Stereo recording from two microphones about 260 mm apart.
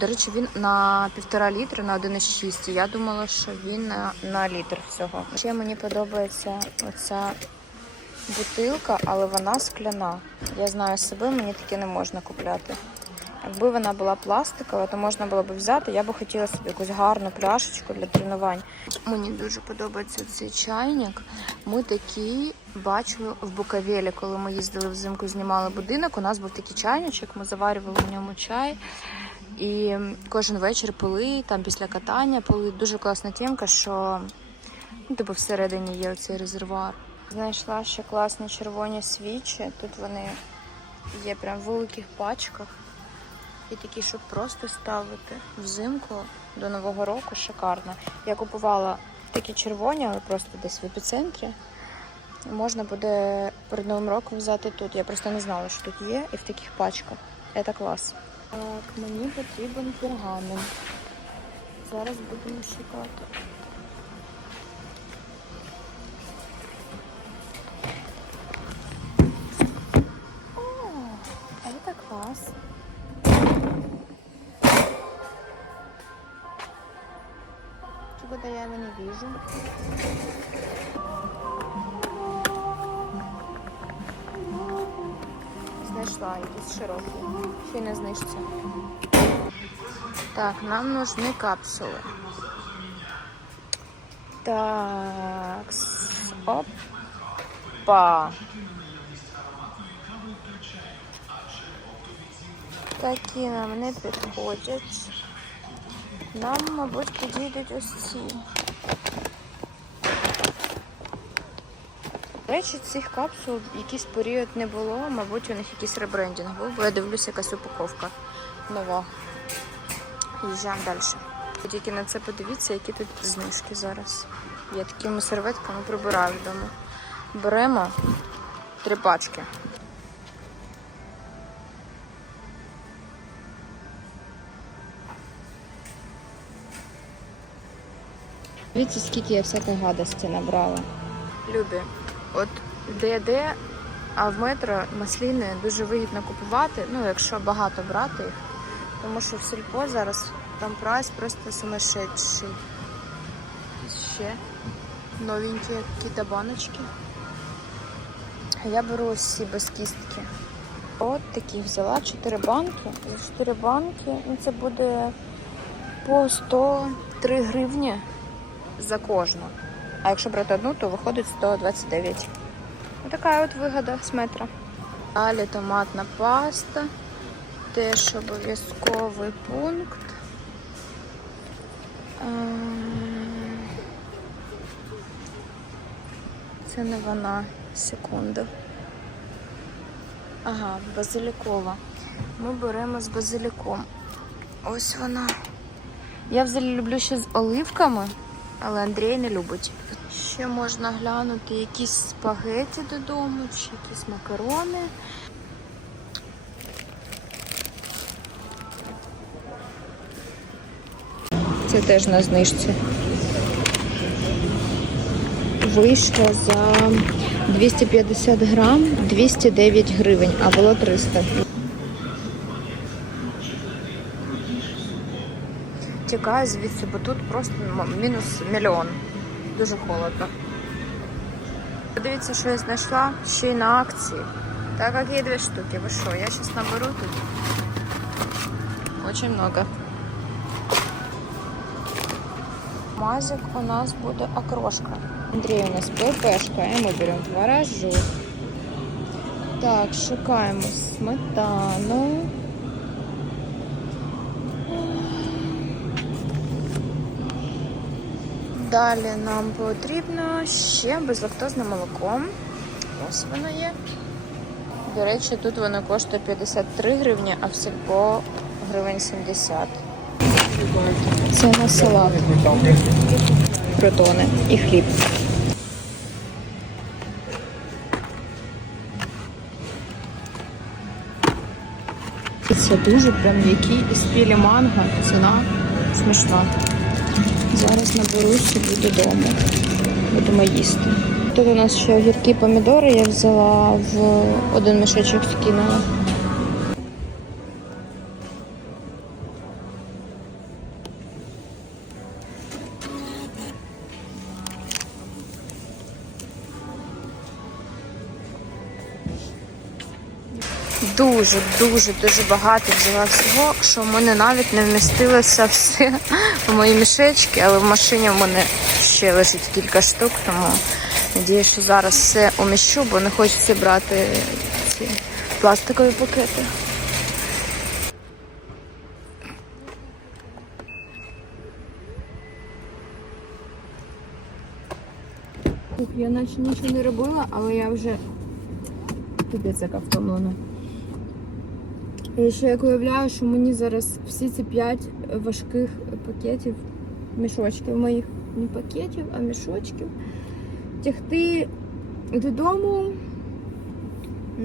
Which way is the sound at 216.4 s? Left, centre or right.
Centre.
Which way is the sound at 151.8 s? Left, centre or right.
Centre.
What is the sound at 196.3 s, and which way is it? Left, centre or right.
A woman's voice, centre.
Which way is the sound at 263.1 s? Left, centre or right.
Centre.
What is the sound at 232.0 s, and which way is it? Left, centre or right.
A woman's voice, centre.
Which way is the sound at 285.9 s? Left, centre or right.
Centre.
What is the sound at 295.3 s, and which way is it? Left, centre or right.
Speech, centre.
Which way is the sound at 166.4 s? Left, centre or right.
Centre.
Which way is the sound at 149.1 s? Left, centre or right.
Centre.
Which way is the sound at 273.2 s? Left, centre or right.
Centre.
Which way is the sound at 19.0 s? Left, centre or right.
Centre.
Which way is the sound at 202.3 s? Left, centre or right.
Centre.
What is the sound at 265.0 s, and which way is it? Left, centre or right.
Speech, centre.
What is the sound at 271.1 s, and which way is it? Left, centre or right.
Speech, centre.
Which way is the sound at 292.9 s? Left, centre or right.
Centre.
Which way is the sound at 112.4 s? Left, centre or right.
Centre.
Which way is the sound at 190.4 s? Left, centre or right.
Centre.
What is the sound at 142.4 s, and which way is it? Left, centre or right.
Speech, centre.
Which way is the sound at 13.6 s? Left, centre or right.
Centre.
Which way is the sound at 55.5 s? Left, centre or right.
Centre.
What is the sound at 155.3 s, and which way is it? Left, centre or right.
Speech, centre.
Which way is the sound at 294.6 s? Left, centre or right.
Left.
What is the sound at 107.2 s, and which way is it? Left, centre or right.
Speech, centre.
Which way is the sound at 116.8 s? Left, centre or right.
Centre.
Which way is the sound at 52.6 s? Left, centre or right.
Centre.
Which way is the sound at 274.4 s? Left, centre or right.
Centre.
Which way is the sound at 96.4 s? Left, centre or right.
Centre.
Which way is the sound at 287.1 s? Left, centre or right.
Centre.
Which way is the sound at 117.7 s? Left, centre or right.
Centre.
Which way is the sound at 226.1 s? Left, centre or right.
Centre.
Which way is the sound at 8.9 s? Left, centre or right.
Centre.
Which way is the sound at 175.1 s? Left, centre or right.
Centre.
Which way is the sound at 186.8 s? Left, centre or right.
Centre.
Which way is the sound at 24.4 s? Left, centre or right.
Centre.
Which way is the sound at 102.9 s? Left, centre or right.
Centre.